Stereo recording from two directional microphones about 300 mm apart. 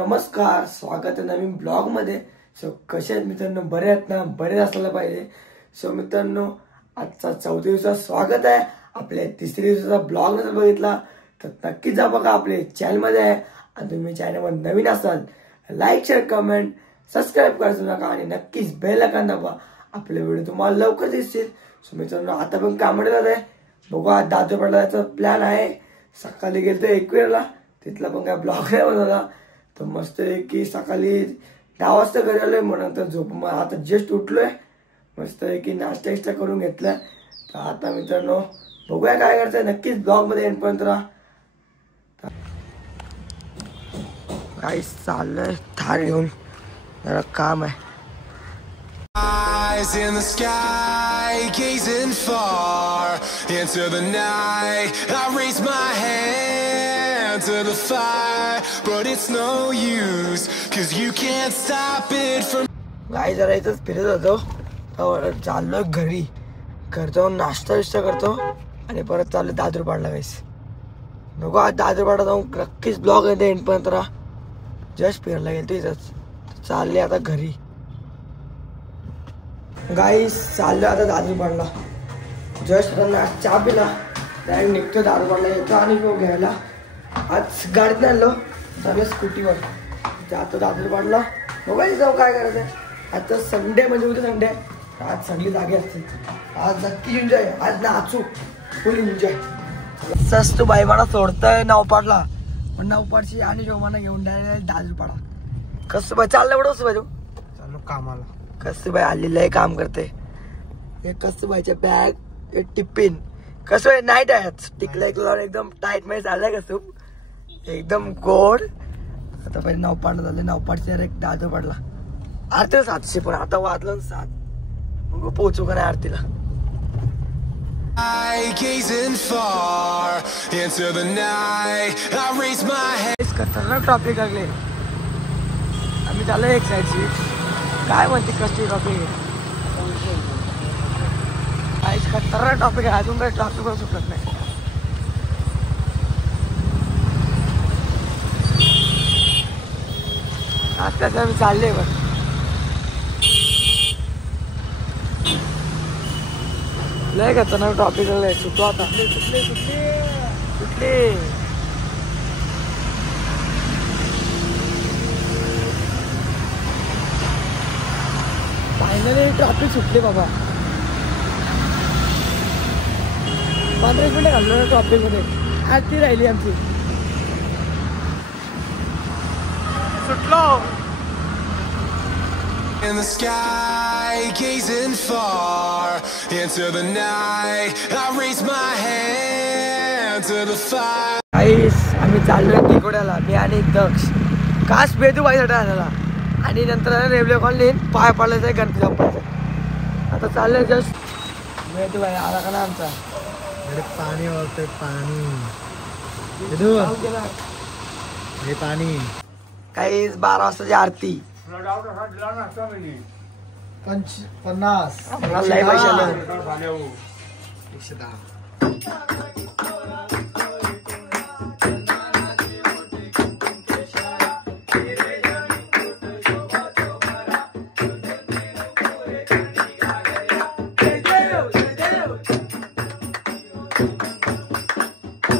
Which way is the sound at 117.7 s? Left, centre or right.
Centre.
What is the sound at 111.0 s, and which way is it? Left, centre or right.
Speech, centre.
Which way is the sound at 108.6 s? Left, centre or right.
Centre.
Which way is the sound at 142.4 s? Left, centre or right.
Centre.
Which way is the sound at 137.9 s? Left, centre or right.
Centre.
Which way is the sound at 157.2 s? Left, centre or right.
Centre.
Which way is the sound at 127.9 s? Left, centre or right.
Centre.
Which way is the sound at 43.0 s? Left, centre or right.
Centre.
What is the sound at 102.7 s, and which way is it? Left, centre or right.
Speech, left.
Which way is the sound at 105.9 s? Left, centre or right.
Centre.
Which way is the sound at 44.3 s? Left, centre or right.
Centre.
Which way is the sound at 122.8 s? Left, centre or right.
Centre.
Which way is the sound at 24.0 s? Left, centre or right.
Centre.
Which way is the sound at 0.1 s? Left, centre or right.
Centre.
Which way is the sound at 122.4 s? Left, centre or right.
Left.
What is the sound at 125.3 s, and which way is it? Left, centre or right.
Music, centre.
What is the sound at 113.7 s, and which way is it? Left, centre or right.
Speech, centre.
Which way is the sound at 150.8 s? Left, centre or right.
Centre.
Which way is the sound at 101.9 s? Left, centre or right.
Centre.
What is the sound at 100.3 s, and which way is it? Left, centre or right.
Speech, centre.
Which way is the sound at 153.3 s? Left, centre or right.
Centre.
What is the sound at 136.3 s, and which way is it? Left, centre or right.
Music, centre.